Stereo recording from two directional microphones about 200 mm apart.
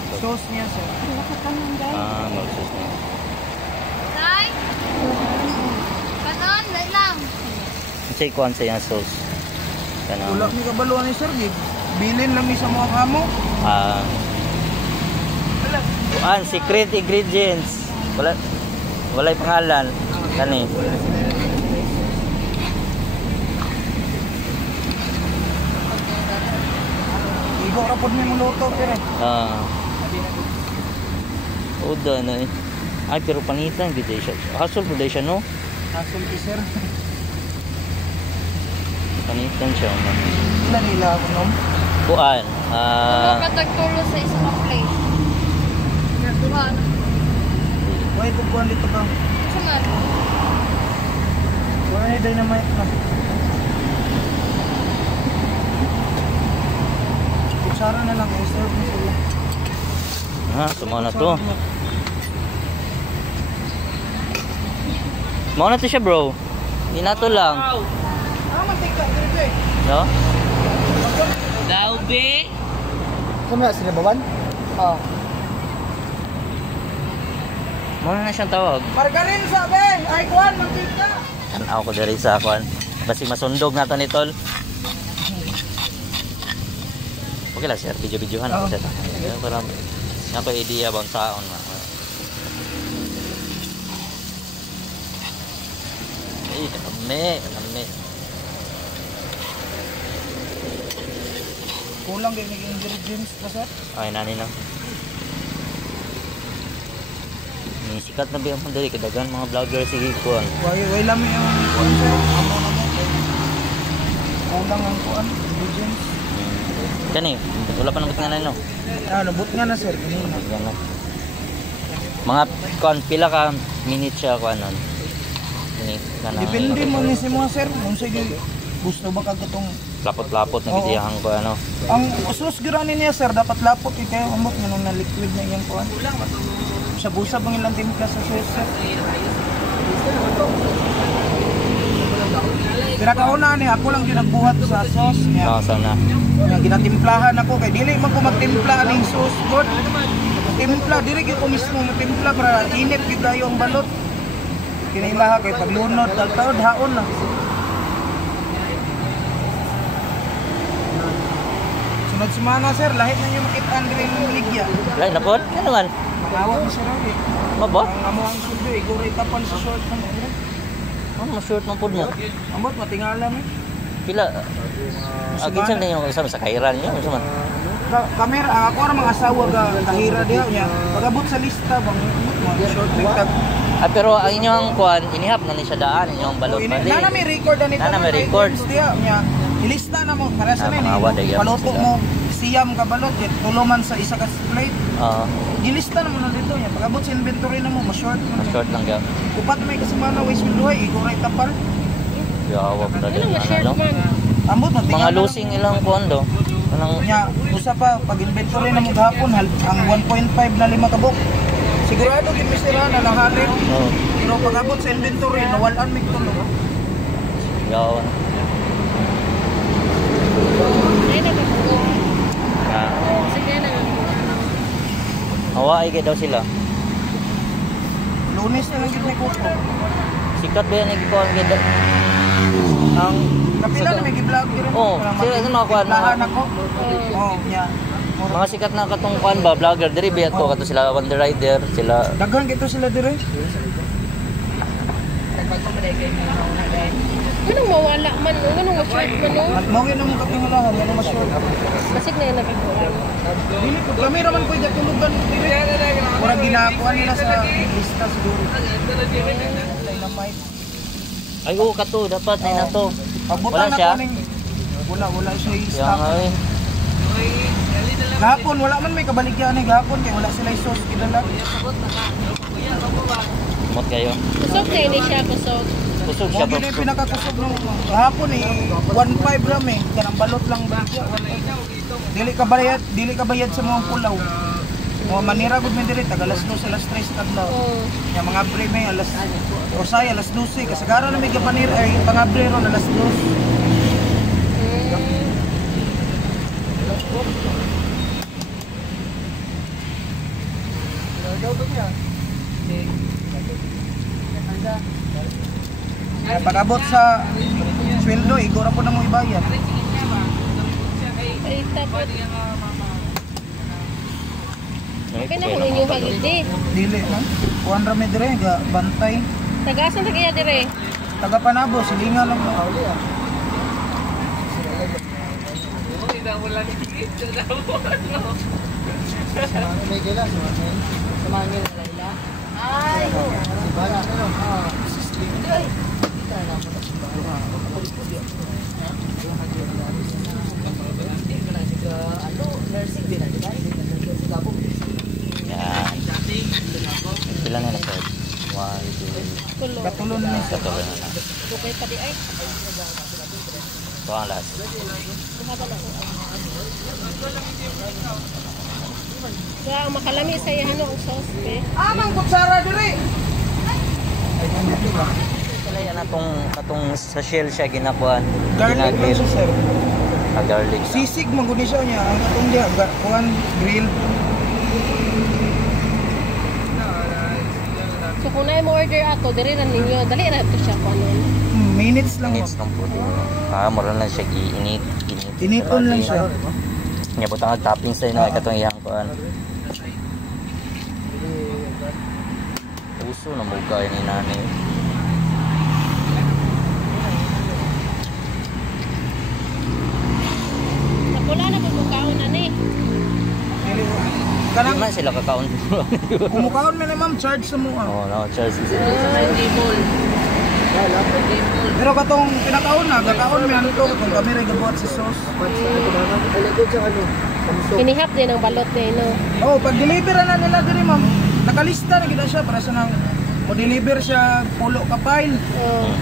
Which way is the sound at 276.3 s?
Centre (ahead or behind).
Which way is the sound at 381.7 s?
Centre (ahead or behind).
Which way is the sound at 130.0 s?
5° left (ahead or behind).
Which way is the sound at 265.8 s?
Centre (ahead or behind).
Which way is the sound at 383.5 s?
Centre (ahead or behind).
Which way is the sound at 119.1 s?
Centre (ahead or behind).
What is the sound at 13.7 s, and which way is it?
Speech, 5° right (ahead or behind).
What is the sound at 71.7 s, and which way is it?
Vehicle, 45° right (ahead or behind).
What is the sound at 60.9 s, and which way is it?
Speech, 5° right (ahead or behind).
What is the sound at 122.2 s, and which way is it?
Speech, centre (ahead or behind).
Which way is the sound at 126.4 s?
Centre (ahead or behind).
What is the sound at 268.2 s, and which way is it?
Speech, 10° left (ahead or behind).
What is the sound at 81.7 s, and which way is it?
Speech, 5° right (ahead or behind).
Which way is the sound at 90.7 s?
Centre (ahead or behind).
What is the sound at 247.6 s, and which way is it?
Speech, 45° right (ahead or behind).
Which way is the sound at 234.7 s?
Centre (ahead or behind).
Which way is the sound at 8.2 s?
10° right (ahead or behind).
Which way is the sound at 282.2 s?
5° right (ahead or behind).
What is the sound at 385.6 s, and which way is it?
Speech, 10° left (ahead or behind).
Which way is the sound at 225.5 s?
10° right (ahead or behind).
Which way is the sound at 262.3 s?
5° right (ahead or behind).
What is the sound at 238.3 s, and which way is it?
Speech, 5° right (ahead or behind).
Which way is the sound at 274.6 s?
40° right (ahead or behind).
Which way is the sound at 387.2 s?
10° left (ahead or behind).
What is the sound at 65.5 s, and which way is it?
Speech, 5° right (ahead or behind).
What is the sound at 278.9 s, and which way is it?
Speech, 15° left (ahead or behind).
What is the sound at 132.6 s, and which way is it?
Speech, 5° right (ahead or behind).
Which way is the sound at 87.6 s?
Centre (ahead or behind).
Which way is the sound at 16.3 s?
10° right (ahead or behind).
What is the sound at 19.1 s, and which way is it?
Speech, 10° right (ahead or behind).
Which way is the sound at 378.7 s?
50° right (ahead or behind).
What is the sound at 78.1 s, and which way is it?
Speech, centre (ahead or behind).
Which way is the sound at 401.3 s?
35° right (ahead or behind).